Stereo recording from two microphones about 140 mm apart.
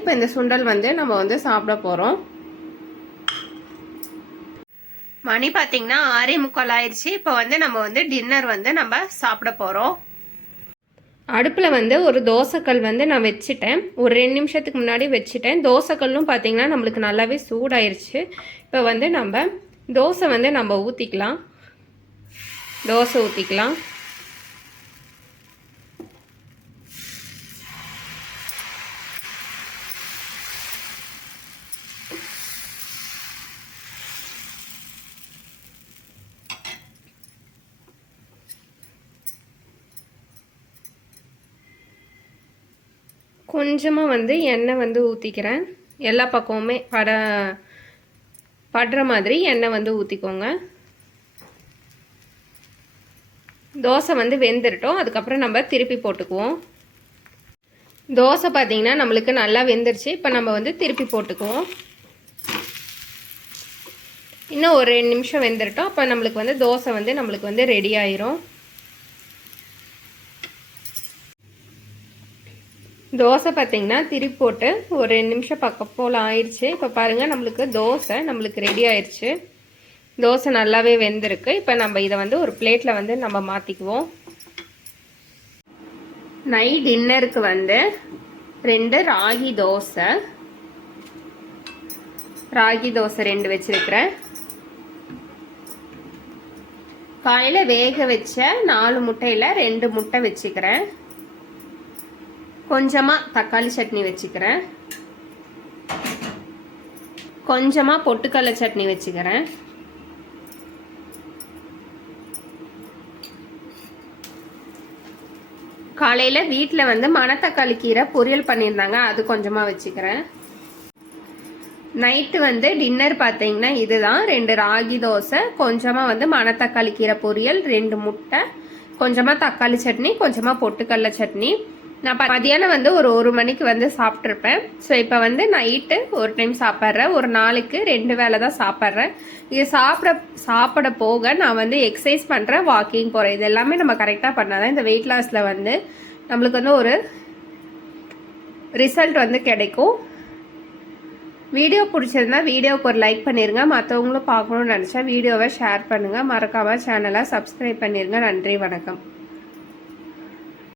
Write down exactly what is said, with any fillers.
இப்போ இந்த சுண்டல் வந்து நம்ம வந்து சாப்பிட போகிறோம். மணி பார்த்தீங்கன்னா ஆறே முக்கால் ஆயிடுச்சு. இப்போ வந்து நம்ம வந்து டின்னர் வந்து நம்ம சாப்பிட போகிறோம். அடுப்பில் வந்து ஒரு தோசைக்கல் வந்து நான் வச்சுட்டேன். ஒரு ரெண்டு நிமிஷத்துக்கு முன்னாடி வச்சுட்டேன். தோசைக்கல்லும் பார்த்தீங்கன்னா நம்மளுக்கு நல்லாவே சூடாயிருச்சு. இப்போ வந்து நம்ம தோசை வந்து நம்ம ஊற்றிக்கலாம். தோசை ஊற்றிக்கலாம். கொஞ்சமாக வந்து எண்ணெய் வந்து ஊற்றிக்கிறேன். எல்லா பக்கமுமே பட படுற மாதிரி எண்ணெய் வந்து ஊற்றிக்கோங்க. தோசை வந்து வெந்துடட்டும். அதுக்கப்புறம் நம்ம திருப்பி போட்டுக்குவோம். தோசை பார்த்திங்கன்னா நம்மளுக்கு நல்லா வெந்துருச்சு. இப்போ நம்ம வந்து திருப்பி போட்டுக்குவோம். இன்னும் ஒரு ரெண்டு நிமிஷம் வெந்துடட்டும். அப்போ நம்மளுக்கு வந்து தோசை வந்து நம்மளுக்கு வந்து ரெடி ஆயிரும். தோசை பார்த்திங்கன்னா திருப்பி போட்டு ஒரு ரெண்டு நிமிஷம் பக்கம் போல் ஆயிடுச்சு. இப்போ பாருங்கள் நம்மளுக்கு தோசை நம்மளுக்கு ரெடி ஆயிடுச்சு. தோசை நல்லாவே வெந்திருக்கு. இப்போ நம்ம இதை வந்து ஒரு பிளேட்டில் வந்து நம்ம மாற்றிக்குவோம். நைட் டின்னருக்கு வந்து ரெண்டு ராகி தோசை ராகி தோசை ரெண்டு வச்சுருக்கிறேன். காலையில் வேக வச்ச நாலு முட்டையில் ரெண்டு முட்டை வச்சுக்கிறேன். கொஞ்சமாக தக்காளி சட்னி வச்சுக்கிறேன். கொஞ்சமாக பொட்டுக்கடலை சட்னி வச்சுக்கிறேன். காலையில் வீட்டில் வந்து மணத்தக்காளி கீரை பொரியல் பண்ணியிருந்தாங்க, அது கொஞ்சமாக வச்சுக்கிறேன். நைட்டு வந்து டின்னர் பார்த்தீங்கன்னா இதுதான். ரெண்டு ராகி தோசை, கொஞ்சமாக வந்து மணத்தக்காளி கீரை பொரியல், ரெண்டு முட்டை, கொஞ்சமாக தக்காளி சட்னி, கொஞ்சமாக பொட்டுக்கடலை சட்னி. நான் மதியானம் வந்து ஒரு ஒரு மணிக்கு வந்து சாப்பிட்ருப்பேன். ஸோ இப்போ வந்து நைட்டு ஒரு டைம் சாப்பிட்றேன். ஒரு நாளைக்கு ரெண்டு வேளை தான் சாப்பிட்றேன். இது சாப்பிட சாப்பிட போக நான் வந்து எக்ஸசைஸ் பண்ணுறேன், வாக்கிங் போகிறேன். இது எல்லாமே நம்ம கரெக்டாக பண்ணாதான் இந்த வெயிட் லாஸில் வந்து நம்மளுக்கு வந்து ஒரு ரிசல்ட் வந்து கிடைக்கும். வீடியோ பிடிச்சிருந்தா வீடியோவுக்கு ஒரு லைக் பண்ணிடுங்க. மற்றவங்களும் பார்க்கணுன்னு நினச்சா வீடியோவை ஷேர் பண்ணுங்கள். மறக்காமல் சேனலை சப்ஸ்கிரைப் பண்ணிடுங்க. நன்றி, வணக்கம்.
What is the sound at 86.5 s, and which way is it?
A woman's voice, 20° left (ahead or behind).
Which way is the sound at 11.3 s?
Centre (ahead or behind).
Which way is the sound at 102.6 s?
20° left (ahead or behind).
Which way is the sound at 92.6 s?
15° left (ahead or behind).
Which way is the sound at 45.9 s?
5° right (ahead or behind).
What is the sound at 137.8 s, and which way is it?
A woman's voice, 10° left (ahead or behind).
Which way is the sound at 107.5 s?
30° left (ahead or behind).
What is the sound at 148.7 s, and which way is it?
A woman's voice, 15° left (ahead or behind).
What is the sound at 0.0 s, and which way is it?
A woman's voice, 20° left (ahead or behind).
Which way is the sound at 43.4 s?
Centre (ahead or behind).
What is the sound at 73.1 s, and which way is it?
A woman's voice, 10° left (ahead or behind).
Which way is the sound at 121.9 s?
15° left (ahead or behind).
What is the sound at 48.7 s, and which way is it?
Speech, centre (ahead or behind).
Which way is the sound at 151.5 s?
20° left (ahead or behind).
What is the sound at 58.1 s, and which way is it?
Speech, 5° left (ahead or behind).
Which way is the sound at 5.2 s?
5° left (ahead or behind).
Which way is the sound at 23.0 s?
Centre (ahead or behind).